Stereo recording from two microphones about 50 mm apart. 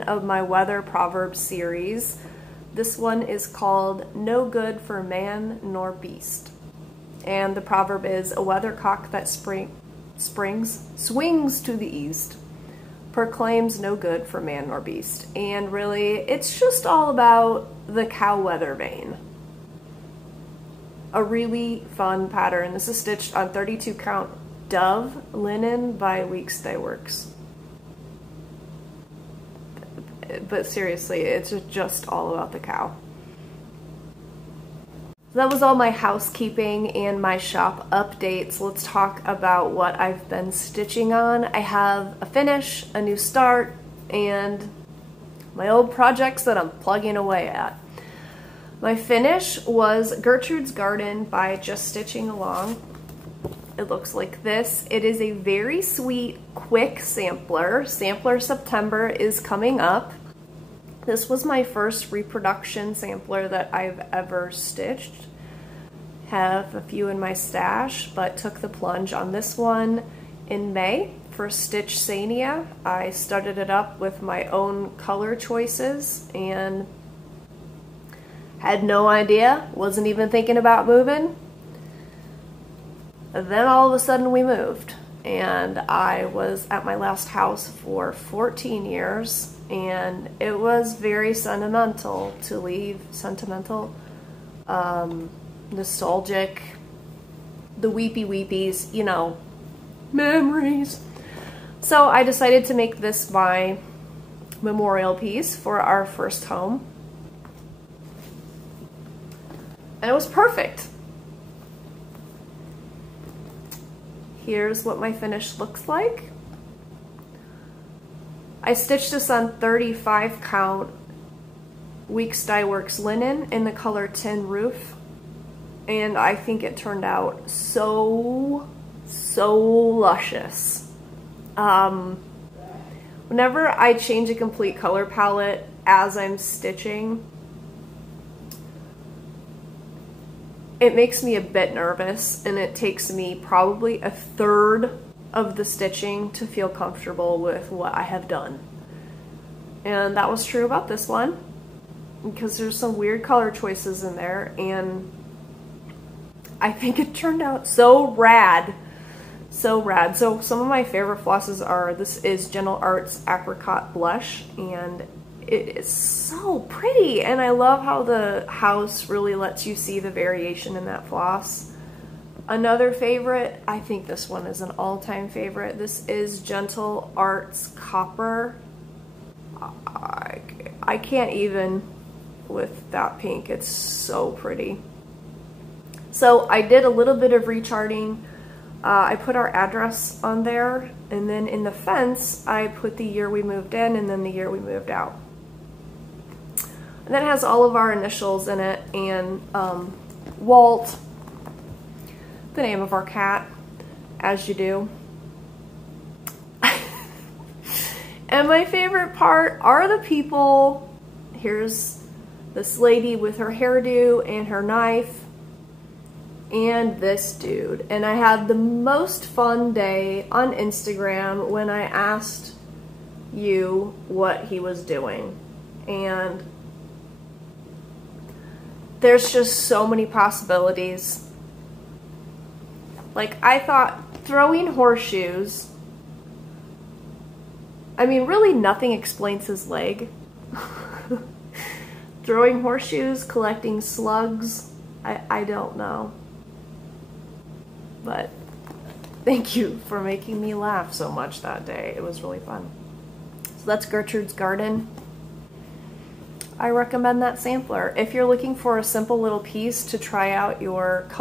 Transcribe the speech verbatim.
of my Weather Proverbs series. This one is called No Good for Man Nor Beast. And the proverb is, a weathercock that spring, springs, swings to the east proclaims no good for man nor beast. And really, it's just all about the cow weather vane. A really fun pattern. This is stitched on thirty-two count dove linen by Weeks Day Works. But seriously, it's just all about the cow. That was all my housekeeping and my shop updates. Let's talk about what I've been stitching on. I have a finish, a new start, and my old projects that I'm plugging away at. My finish was Gertrude's Garden by Just Stitching Along. It looks like this. It is a very sweet, quick sampler. Sampler September is coming up. This was my first reproduction sampler that I've ever stitched. Have a few in my stash, but took the plunge on this one in May for Stitch Sania. I studded it up with my own color choices and had no idea, wasn't even thinking about moving. Then all of a sudden we moved, and I was at my last house for fourteen years. And it was very sentimental to leave, sentimental, um, nostalgic, the weepy weepies, you know, memories. So I decided to make this my memorial piece for our first home. And it was perfect. Here's what my finish looks like. I stitched this on thirty-five count Weeks Day Works linen in the color Tin Roof, and I think it turned out so, so luscious. Um, whenever I change a complete color palette as I'm stitching, it makes me a bit nervous, and it takes me probably a third of the stitching to feel comfortable with what I have done. And that was true about this one, because there's some weird color choices in there, and I think it turned out so rad. So rad. So some of my favorite flosses are, this is Gentle Arts Apricot Blush, and it is so pretty, and I love how the house really lets you see the variation in that floss. Another favorite, I think this one is an all-time favorite. This is Gentle Arts Copper. I, I can't even with that pink. It's so pretty. So I did a little bit of recharting. Uh, I put our address on there, and then in the fence, I put the year we moved in and then the year we moved out. And that has all of our initials in it, and um, Walt, the name of our cat, as you do. And my favorite part are the people. Here's this lady with her hairdo and her knife, and this dude. And I had the most fun day on Instagram when I asked you what he was doing. And there's just so many possibilities. Like, I thought throwing horseshoes, I mean, really nothing explains his leg. Throwing horseshoes, collecting slugs, I, I don't know. But thank you for making me laugh so much that day. It was really fun. So that's Gertrude's Garden. I recommend that sampler. If you're looking for a simple little piece to try out your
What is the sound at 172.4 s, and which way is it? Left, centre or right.
Speech, left.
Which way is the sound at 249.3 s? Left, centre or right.
Centre.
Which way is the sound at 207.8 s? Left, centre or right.
Centre.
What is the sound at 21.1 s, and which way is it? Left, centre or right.
A woman's voice, left.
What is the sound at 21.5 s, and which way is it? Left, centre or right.
Speech, centre.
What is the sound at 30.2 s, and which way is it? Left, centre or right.
Speech, centre.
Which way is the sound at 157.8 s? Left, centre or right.
Centre.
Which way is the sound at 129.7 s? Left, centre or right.
Left.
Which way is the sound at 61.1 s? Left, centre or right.
Left.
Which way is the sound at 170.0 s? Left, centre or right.
Centre.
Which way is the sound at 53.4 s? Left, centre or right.
Centre.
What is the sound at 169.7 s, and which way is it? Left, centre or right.
Speech, centre.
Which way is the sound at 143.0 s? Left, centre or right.
Centre.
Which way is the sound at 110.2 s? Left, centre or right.
Centre.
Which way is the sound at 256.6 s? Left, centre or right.
Centre.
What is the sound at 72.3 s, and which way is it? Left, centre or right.
A woman's voice, centre.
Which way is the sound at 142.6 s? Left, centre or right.
Left.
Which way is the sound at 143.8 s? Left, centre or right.
Left.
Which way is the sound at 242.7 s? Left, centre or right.
Left.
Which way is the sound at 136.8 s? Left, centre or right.
Centre.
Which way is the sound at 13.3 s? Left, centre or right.
Left.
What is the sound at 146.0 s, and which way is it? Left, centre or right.
A woman's voice, centre.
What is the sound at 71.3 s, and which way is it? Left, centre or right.
A woman's voice, centre.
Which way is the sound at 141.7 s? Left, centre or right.
Centre.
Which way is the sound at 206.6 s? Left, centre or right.
Left.